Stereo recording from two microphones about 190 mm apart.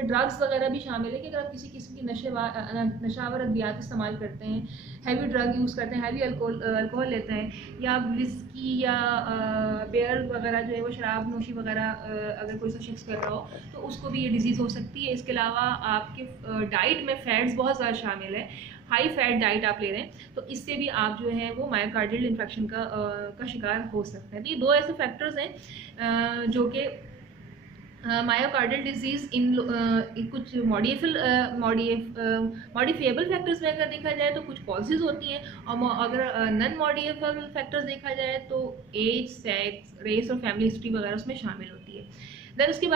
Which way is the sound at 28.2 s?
65° right (ahead or behind).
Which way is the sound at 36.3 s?
65° right (ahead or behind).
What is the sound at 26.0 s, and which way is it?
A woman's voice, 30° right (ahead or behind).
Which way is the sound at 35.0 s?
25° right (ahead or behind).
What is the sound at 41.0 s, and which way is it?
A woman's voice, 65° right (ahead or behind).